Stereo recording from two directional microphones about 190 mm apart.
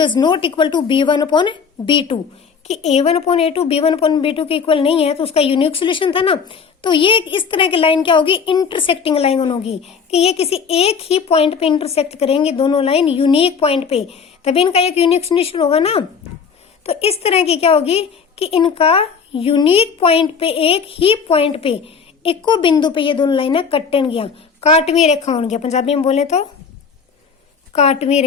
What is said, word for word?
Is not equal to be one upon B to, कि ए one upon A to be one upon B to के equal नहीं है, तो उसका unique solution था ना। तो ये इस तरह की लाइन क्या होगी, इंटरसेक्टिंग लाइन होगी, कि ये किसी एक ही पॉइंट पे इंटरसेक्ट करेंगे दोनों लाइन यूनिक पॉइंट पे, तभी इनका एक यूनिक सोल्यूशन होगा ना। तो इस तरह की क्या होगी कि इनका यूनिक पॉइंट पे, एक ही पॉइंट पे, इको बिंदु पे ये दोनों लाइनें कटन गया, काटवी रेखा होंगी, पंजाबी में बोले तो काटवी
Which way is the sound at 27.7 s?
35° left (ahead or behind).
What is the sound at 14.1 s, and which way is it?
A woman's voice, 30° left (ahead or behind).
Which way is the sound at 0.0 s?
25° left (ahead or behind).